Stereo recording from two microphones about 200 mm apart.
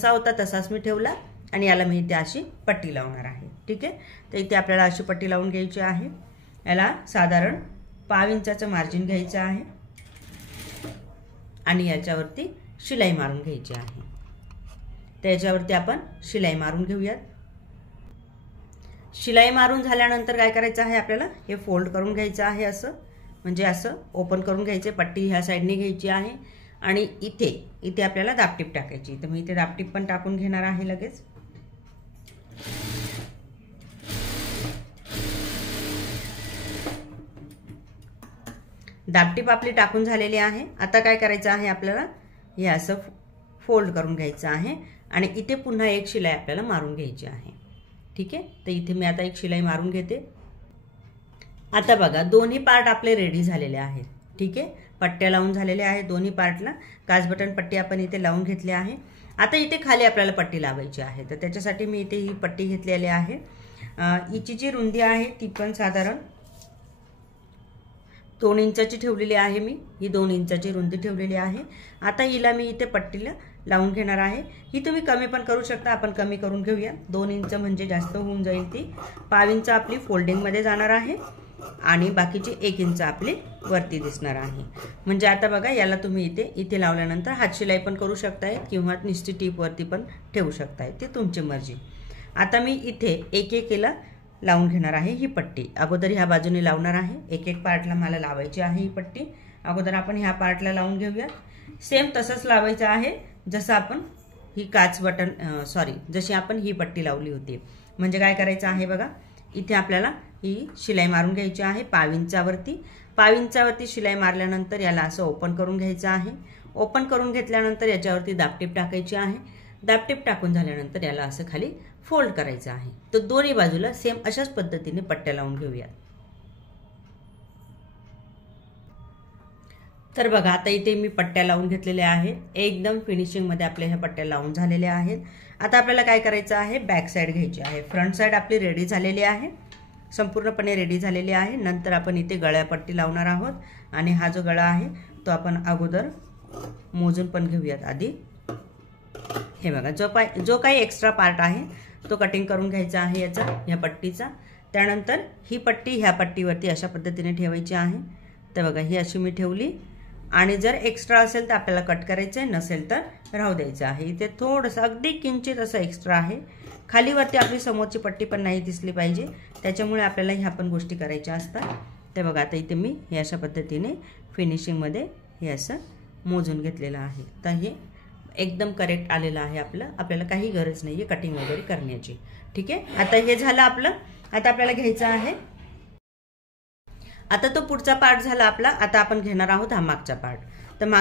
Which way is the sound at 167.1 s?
45° left (ahead or behind).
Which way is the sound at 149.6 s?
50° left (ahead or behind).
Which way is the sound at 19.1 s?
45° left (ahead or behind).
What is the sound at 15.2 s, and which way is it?
A woman's voice, 45° left (ahead or behind).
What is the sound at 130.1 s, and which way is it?
Speech, 45° left (ahead or behind).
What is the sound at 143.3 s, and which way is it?
A woman's voice, 50° left (ahead or behind).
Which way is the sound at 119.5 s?
50° left (ahead or behind).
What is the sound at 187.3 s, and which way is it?
A woman's voice, 50° left (ahead or behind).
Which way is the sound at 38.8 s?
50° left (ahead or behind).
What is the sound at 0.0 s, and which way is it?
A woman's voice, 50° left (ahead or behind).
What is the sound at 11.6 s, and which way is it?
A woman's voice, 45° left (ahead or behind).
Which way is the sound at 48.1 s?
45° left (ahead or behind).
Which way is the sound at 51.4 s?
40° left (ahead or behind).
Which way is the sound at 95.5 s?
55° left (ahead or behind).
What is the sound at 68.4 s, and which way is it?
Speech, 55° left (ahead or behind).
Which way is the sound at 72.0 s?
55° left (ahead or behind).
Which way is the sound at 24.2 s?
50° left (ahead or behind).